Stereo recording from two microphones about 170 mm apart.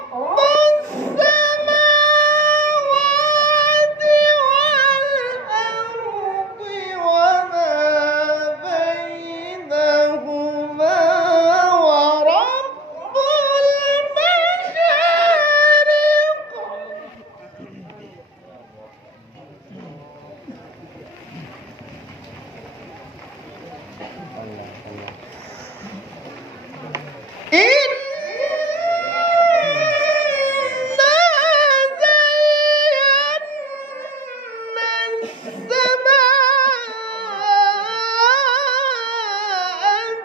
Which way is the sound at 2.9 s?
5° left (ahead or behind).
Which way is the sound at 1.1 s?
15° left (ahead or behind).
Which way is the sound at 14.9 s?
10° left (ahead or behind).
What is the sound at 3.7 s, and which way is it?
Music, 10° left (ahead or behind).